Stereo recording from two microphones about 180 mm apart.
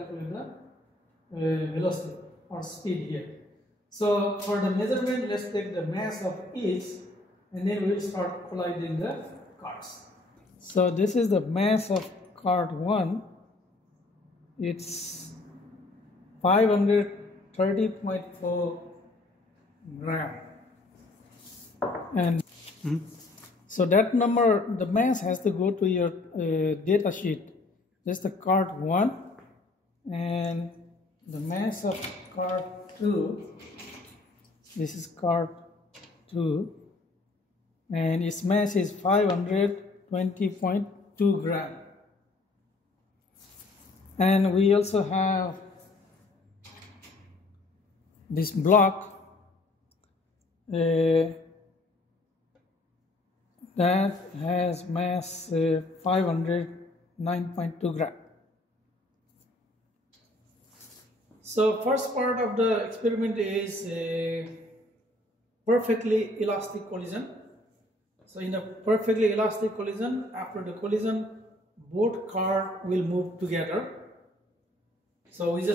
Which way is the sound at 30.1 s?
35° left (ahead or behind).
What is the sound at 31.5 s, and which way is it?
Speech, 50° left (ahead or behind).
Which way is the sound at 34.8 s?
40° left (ahead or behind).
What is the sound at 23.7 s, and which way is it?
Speech, 45° left (ahead or behind).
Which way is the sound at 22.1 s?
40° left (ahead or behind).